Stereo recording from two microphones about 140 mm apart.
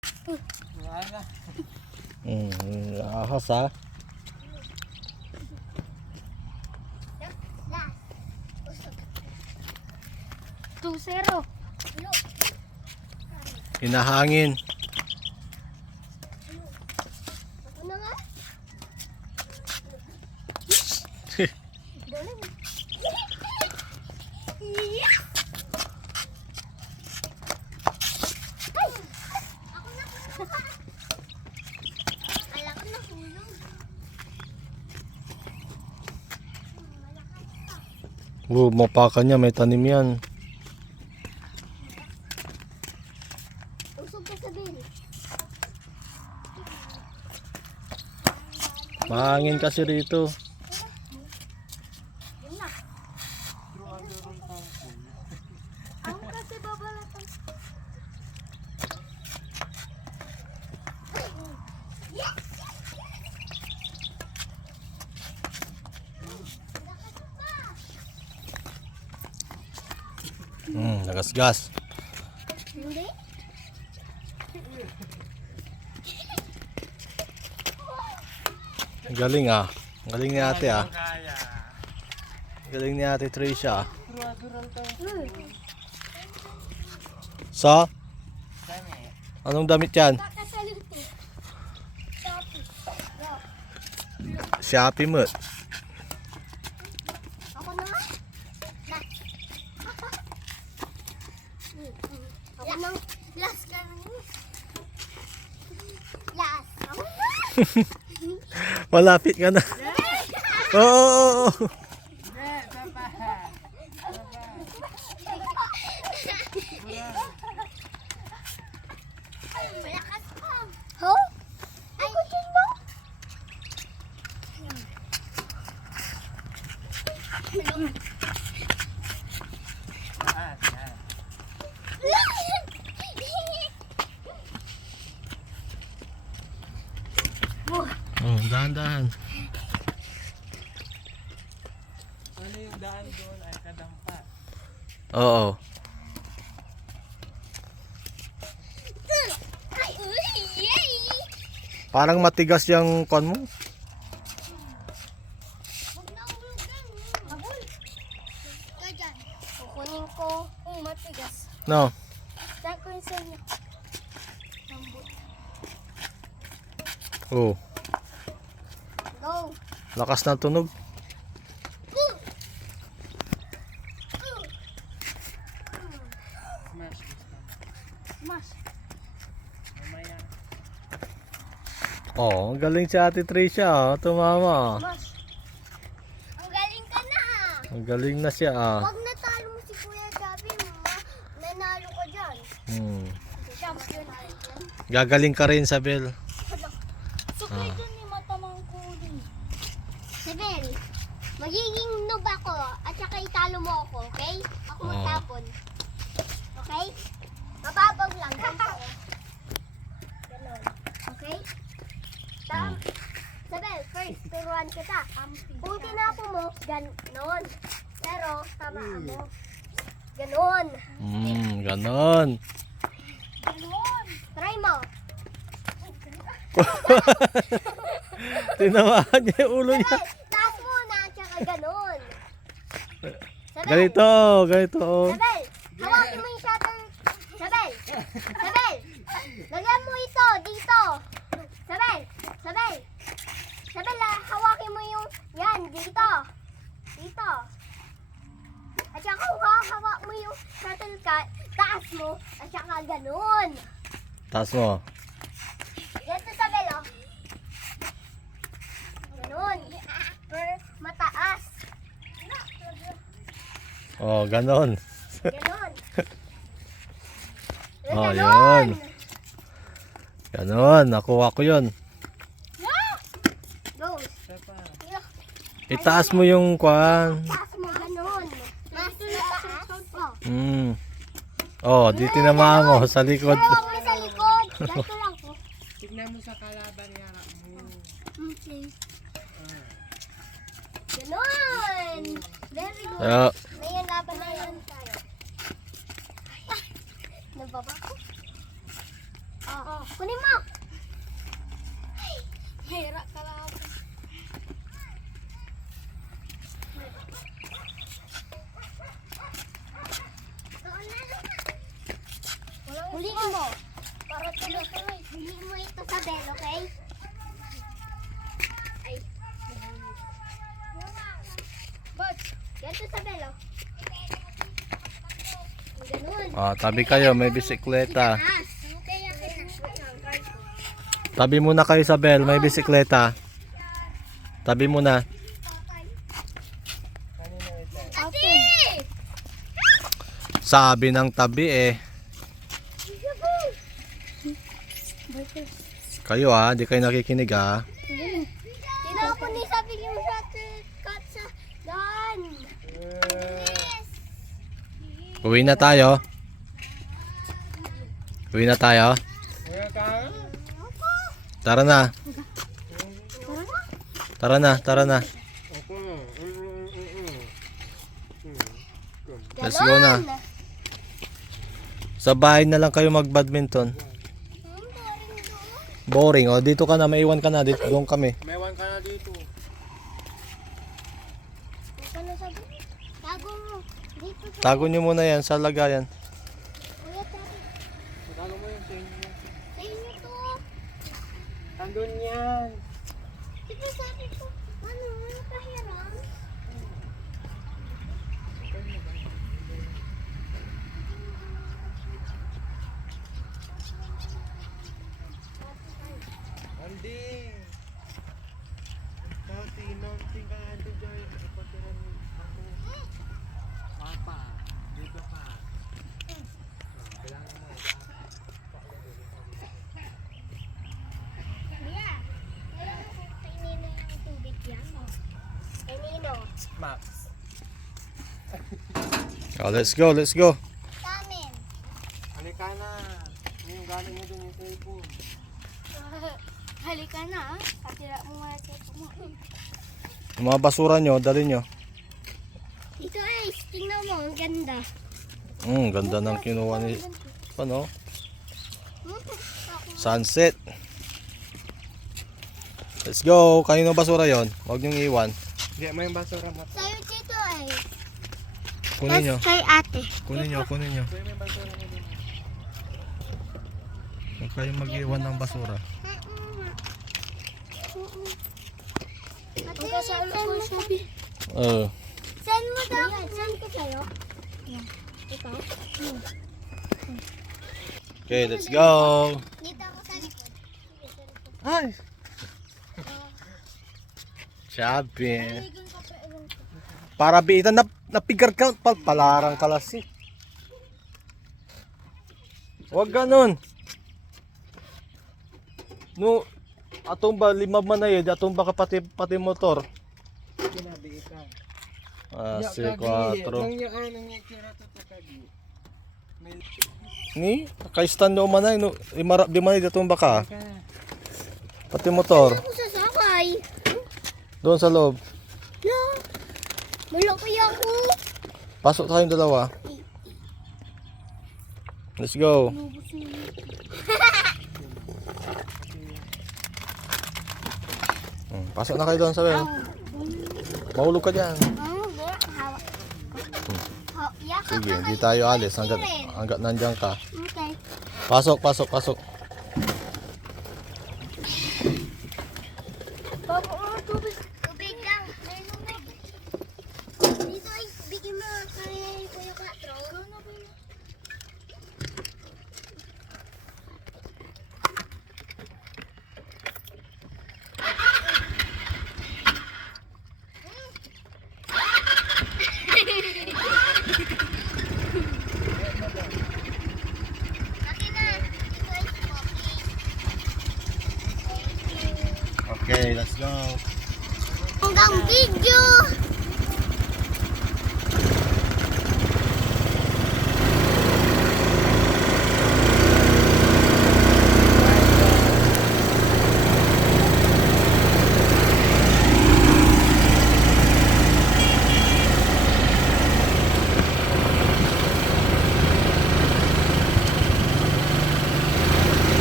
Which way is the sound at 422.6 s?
75° right (ahead or behind).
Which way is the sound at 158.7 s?
60° right (ahead or behind).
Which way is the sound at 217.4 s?
90° left.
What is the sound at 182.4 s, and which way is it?
Speech, 20° left (ahead or behind).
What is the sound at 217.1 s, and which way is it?
Speech, 15° left (ahead or behind).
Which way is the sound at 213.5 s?
30° left (ahead or behind).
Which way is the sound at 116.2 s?
90° right.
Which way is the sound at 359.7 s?
75° left (ahead or behind).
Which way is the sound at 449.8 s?
5° right (ahead or behind).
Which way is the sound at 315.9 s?
50° right (ahead or behind).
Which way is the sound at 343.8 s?
90° right.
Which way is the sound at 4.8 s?
40° right (ahead or behind).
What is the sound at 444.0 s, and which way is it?
A woman's voice, 90° right.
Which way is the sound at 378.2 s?
40° left (ahead or behind).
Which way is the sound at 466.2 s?
45° right (ahead or behind).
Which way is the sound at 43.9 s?
40° left (ahead or behind).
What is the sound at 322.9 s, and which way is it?
Speech, 25° right (ahead or behind).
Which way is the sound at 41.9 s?
5° left (ahead or behind).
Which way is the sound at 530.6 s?
25° right (ahead or behind).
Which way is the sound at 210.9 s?
90° left.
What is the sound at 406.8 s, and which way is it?
Speech, 50° left (ahead or behind).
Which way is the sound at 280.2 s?
15° right (ahead or behind).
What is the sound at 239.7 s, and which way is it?
Child singing, 25° left (ahead or behind).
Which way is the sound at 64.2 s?
10° right (ahead or behind).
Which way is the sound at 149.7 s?
75° right (ahead or behind).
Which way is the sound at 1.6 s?
45° right (ahead or behind).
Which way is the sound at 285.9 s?
75° left (ahead or behind).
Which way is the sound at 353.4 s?
30° left (ahead or behind).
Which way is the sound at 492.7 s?
10° right (ahead or behind).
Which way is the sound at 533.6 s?
15° right (ahead or behind).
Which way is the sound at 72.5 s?
90° right.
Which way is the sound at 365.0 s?
50° left (ahead or behind).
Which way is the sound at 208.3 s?
30° left (ahead or behind).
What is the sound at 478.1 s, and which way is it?
Speech, 5° right (ahead or behind).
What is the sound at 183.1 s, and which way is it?
Speech, 15° left (ahead or behind).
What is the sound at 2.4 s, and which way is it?
Speech, 30° right (ahead or behind).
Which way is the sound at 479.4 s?
50° left (ahead or behind).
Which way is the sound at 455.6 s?
80° right.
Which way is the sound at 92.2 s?
35° right (ahead or behind).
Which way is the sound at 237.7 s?
90° left.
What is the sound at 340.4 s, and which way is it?
Speech, 5° right (ahead or behind).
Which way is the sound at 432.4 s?
20° right (ahead or behind).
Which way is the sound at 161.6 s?
30° right (ahead or behind).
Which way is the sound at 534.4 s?
30° right (ahead or behind).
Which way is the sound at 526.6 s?
5° left (ahead or behind).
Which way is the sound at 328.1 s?
90° right.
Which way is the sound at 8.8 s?
40° right (ahead or behind).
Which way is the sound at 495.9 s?
10° right (ahead or behind).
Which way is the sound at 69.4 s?
Centre (ahead or behind).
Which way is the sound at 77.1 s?
60° right (ahead or behind).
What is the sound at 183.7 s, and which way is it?
Speech, 30° left (ahead or behind).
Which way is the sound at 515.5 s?
50° right (ahead or behind).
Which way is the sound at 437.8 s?
20° right (ahead or behind).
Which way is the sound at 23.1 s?
35° left (ahead or behind).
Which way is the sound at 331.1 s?
30° right (ahead or behind).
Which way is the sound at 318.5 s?
90° right.